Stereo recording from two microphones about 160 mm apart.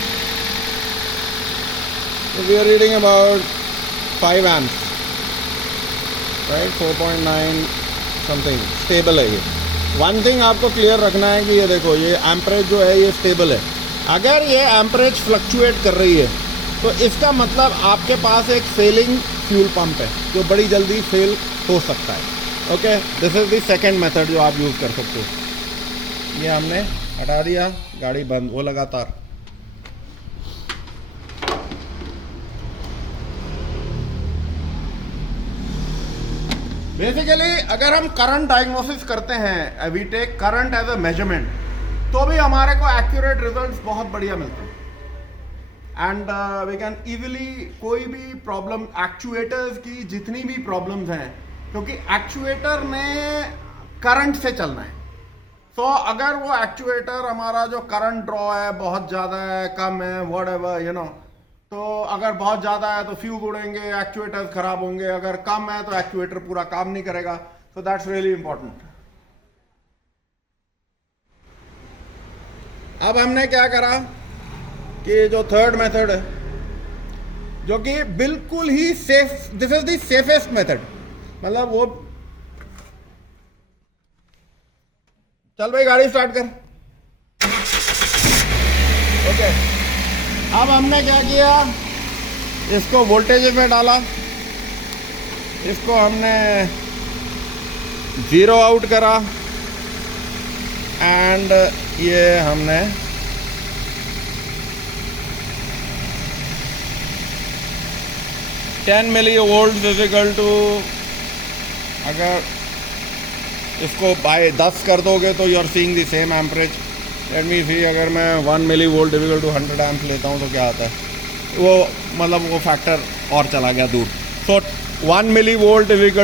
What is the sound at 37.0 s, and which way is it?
Speech, 75° right (ahead or behind).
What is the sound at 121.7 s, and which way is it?
Speech, 55° right (ahead or behind).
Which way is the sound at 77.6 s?
90° right.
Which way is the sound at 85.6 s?
20° right (ahead or behind).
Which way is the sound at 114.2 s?
60° right (ahead or behind).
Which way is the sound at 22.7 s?
50° right (ahead or behind).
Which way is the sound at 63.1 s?
10° right (ahead or behind).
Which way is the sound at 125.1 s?
45° right (ahead or behind).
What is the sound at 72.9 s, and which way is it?
Speech, 85° right.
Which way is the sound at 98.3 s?
45° right (ahead or behind).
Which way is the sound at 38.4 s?
15° right (ahead or behind).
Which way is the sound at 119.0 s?
35° right (ahead or behind).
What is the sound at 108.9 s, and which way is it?
Speech, 40° right (ahead or behind).